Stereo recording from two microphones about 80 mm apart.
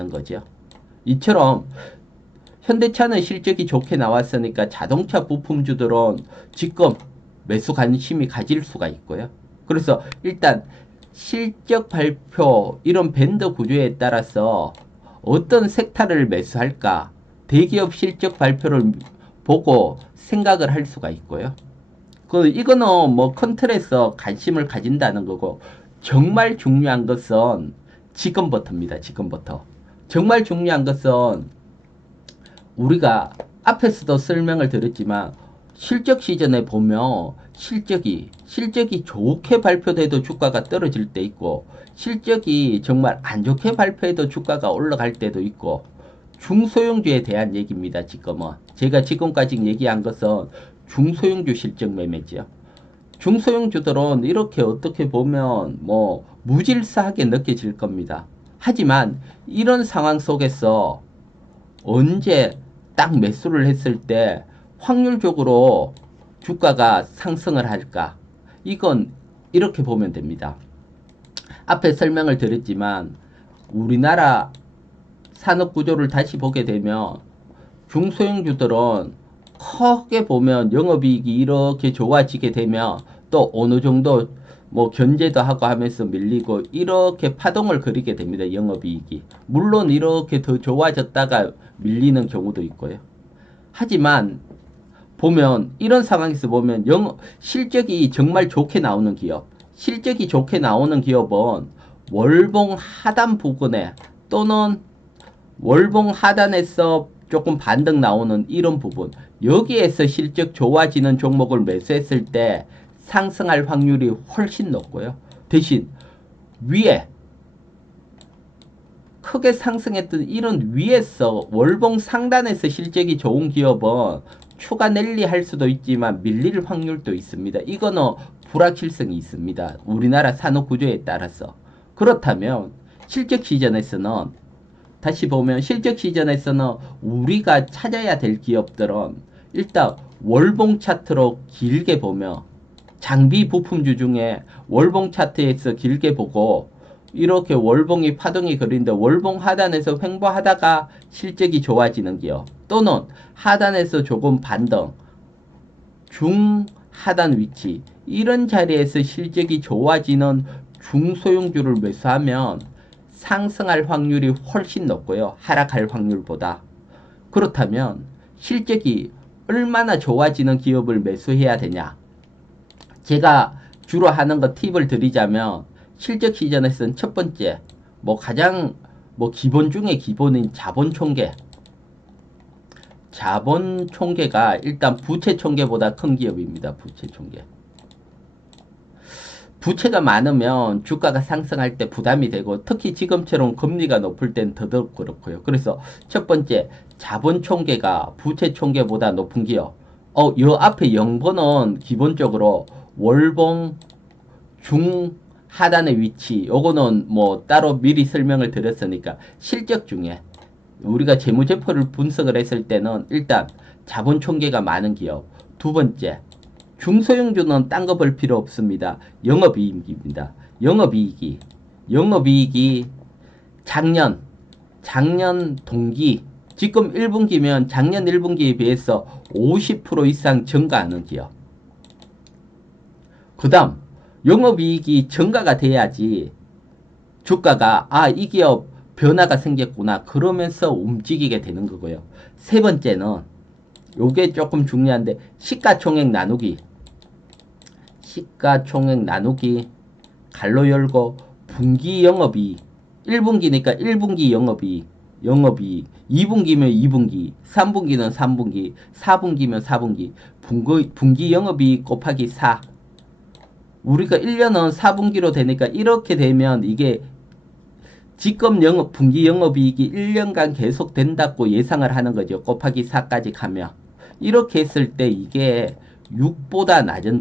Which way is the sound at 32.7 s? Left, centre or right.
Centre.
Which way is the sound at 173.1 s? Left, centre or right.
Centre.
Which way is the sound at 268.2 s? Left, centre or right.
Centre.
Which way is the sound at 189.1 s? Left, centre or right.
Centre.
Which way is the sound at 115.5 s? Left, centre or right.
Centre.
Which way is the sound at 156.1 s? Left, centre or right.
Centre.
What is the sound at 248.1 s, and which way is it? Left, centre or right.
Speech, centre.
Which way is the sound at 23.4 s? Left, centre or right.
Centre.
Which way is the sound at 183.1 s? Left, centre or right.
Centre.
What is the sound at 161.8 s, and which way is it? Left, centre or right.
Speech, centre.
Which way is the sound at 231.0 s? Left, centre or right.
Centre.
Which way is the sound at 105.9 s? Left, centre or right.
Centre.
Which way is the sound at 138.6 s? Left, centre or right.
Centre.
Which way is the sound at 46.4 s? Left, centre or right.
Centre.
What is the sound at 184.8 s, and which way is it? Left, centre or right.
Speech, centre.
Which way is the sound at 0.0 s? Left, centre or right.
Centre.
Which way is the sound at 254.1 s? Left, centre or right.
Centre.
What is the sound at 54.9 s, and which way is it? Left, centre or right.
Speech, centre.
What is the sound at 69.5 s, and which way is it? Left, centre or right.
Speech, centre.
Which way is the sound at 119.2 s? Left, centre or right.
Centre.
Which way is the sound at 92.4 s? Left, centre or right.
Centre.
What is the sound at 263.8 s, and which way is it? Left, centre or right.
Speech, centre.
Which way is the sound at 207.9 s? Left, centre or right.
Centre.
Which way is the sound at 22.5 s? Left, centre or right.
Centre.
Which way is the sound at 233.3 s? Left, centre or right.
Centre.